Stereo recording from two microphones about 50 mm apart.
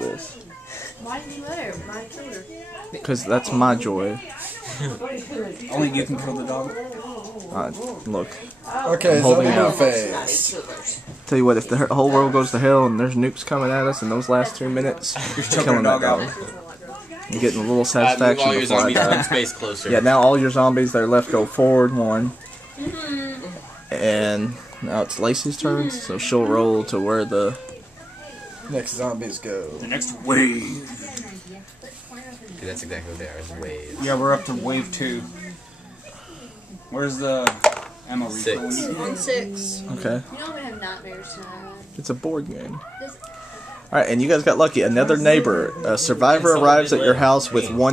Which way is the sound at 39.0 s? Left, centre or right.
Centre.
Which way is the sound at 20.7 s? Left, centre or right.
Left.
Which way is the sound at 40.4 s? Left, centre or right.
Left.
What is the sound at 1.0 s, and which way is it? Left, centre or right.
A man's voice, left.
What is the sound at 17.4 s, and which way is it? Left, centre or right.
Speech, centre.